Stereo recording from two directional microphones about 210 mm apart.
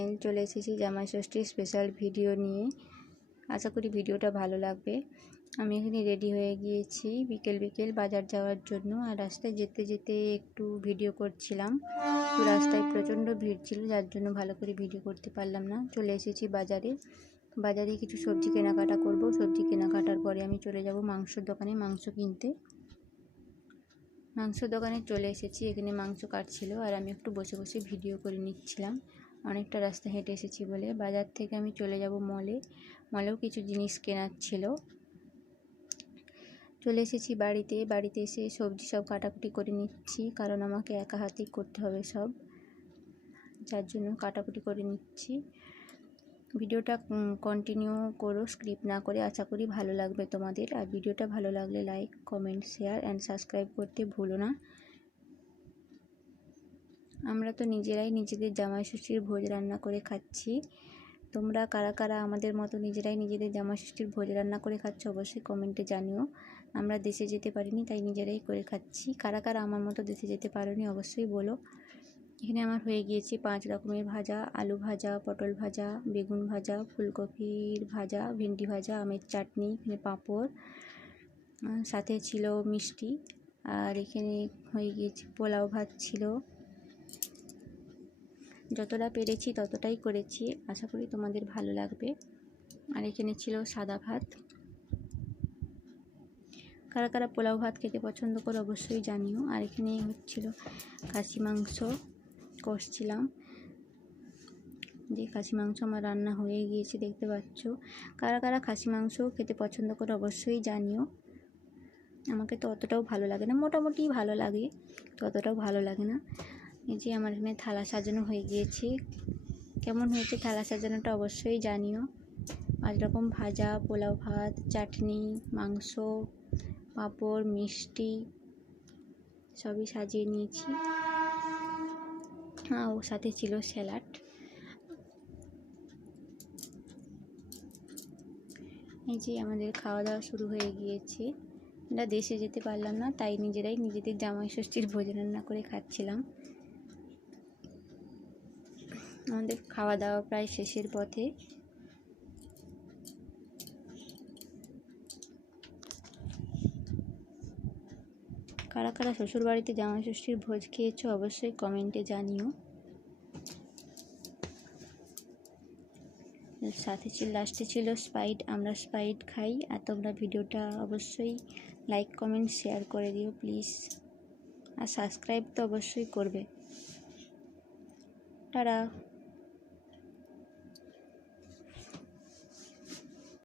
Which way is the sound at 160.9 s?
10° left (ahead or behind).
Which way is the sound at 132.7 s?
5° left (ahead or behind).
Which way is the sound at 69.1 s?
15° left (ahead or behind).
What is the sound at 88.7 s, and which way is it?
A woman's voice, 10° left (ahead or behind).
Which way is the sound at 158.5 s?
10° left (ahead or behind).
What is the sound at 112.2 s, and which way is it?
Speech, 10° left (ahead or behind).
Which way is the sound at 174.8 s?
10° left (ahead or behind).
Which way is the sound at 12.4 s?
20° left (ahead or behind).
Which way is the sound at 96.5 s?
10° left (ahead or behind).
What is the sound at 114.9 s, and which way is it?
Speech, 15° left (ahead or behind).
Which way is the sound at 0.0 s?
15° left (ahead or behind).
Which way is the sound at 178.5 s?
10° left (ahead or behind).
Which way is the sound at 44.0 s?
15° left (ahead or behind).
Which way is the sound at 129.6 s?
5° left (ahead or behind).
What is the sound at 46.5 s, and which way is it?
Speech, 10° left (ahead or behind).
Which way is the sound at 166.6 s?
10° left (ahead or behind).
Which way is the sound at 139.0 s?
5° left (ahead or behind).